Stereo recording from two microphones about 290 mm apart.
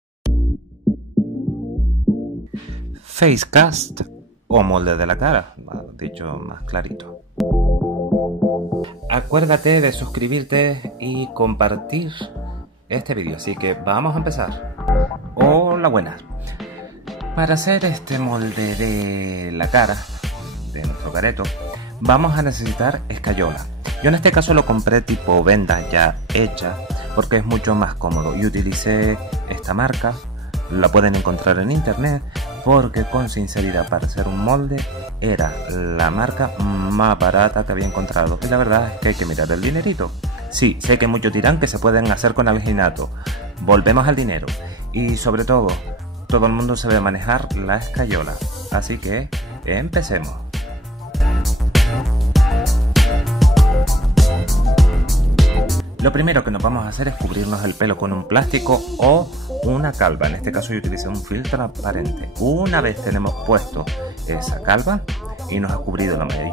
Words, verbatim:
Facecast o molde de la cara, dicho más clarito. Acuérdate de suscribirte y compartir este vídeo, así que vamos a empezar. Hola, buenas. Para hacer este molde de la cara de nuestro careto vamos a necesitar escayola. Yo en este caso lo compré tipo venda ya hecha porque es mucho más cómodo y utilicé esta marca. La pueden encontrar en internet porque con sinceridad para hacer un molde era la marca más barata que había encontrado y la verdad es que hay que mirar el dinerito. Sí, sé que muchos dirán que se pueden hacer con alginato. Volvemos al dinero y sobre todo todo el mundo sabe manejar la escayola, así que empecemos. Lo primero que nos vamos a hacer es cubrirnos el pelo con un plástico o una calva. En este caso yo utilicé un filtro transparente. Una vez tenemos puesto esa calva y nos ha cubrido la mayoría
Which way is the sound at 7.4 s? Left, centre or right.
Centre.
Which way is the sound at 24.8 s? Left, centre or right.
Right.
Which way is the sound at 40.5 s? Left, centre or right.
Centre.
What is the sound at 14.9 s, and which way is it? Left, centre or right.
Music, centre.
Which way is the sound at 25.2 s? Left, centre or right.
Right.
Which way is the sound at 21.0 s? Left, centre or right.
Centre.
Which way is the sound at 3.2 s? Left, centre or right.
Right.